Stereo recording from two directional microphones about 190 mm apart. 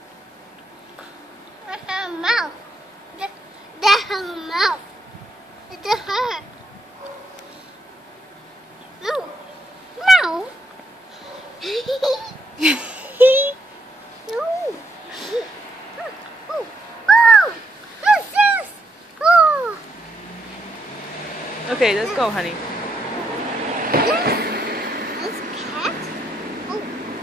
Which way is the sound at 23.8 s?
50° right (ahead or behind).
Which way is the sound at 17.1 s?
Centre (ahead or behind).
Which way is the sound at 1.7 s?
5° right (ahead or behind).